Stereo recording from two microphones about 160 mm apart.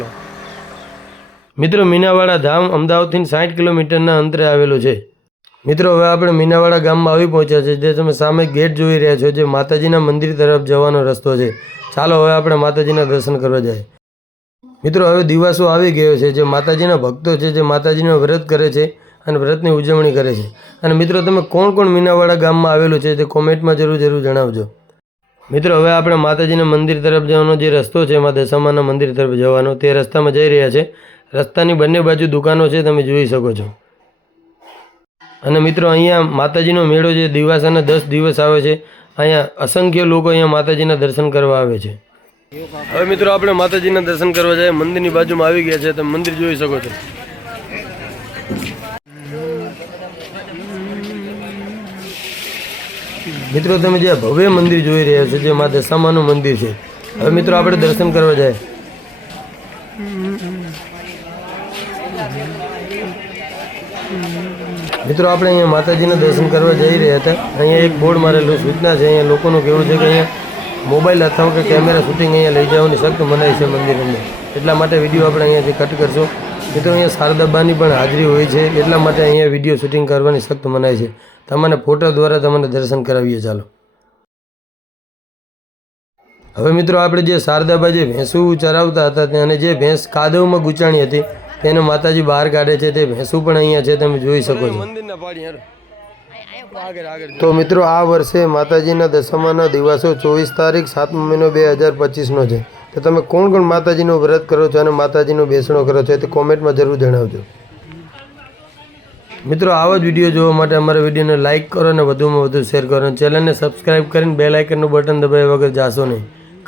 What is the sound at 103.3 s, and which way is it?
A man's voice, 15° left (ahead or behind).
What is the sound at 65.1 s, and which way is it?
A man's voice, 20° left (ahead or behind).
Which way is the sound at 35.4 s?
15° left (ahead or behind).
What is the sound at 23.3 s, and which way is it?
A man's voice, 15° left (ahead or behind).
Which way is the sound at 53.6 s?
15° left (ahead or behind).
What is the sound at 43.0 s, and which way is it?
A man's voice, 5° right (ahead or behind).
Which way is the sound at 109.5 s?
15° left (ahead or behind).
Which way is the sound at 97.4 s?
25° left (ahead or behind).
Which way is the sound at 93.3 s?
20° left (ahead or behind).